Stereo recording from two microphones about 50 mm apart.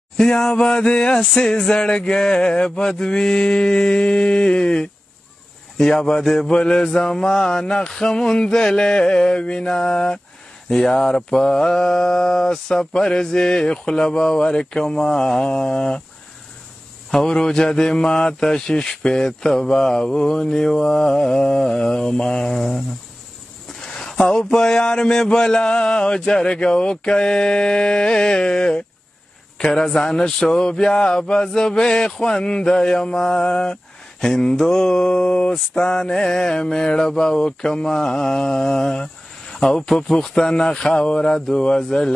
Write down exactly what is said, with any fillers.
यावद असे जड़गे बदवी यावद बल जमाना खमुंदले विना यार पा सफर जे खुलबा वरकमा او روجه دی ما تا شش پیتبا و نیوا ما او پیار می بلا جرگو که کرزان شو بیا بزبی خونده یما هندوستان میڑ باو کما او پا پختن خاور دو ازل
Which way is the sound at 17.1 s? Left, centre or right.
Centre.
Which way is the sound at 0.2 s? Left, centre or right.
Centre.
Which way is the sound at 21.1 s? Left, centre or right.
Centre.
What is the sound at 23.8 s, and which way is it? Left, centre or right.
Speech, centre.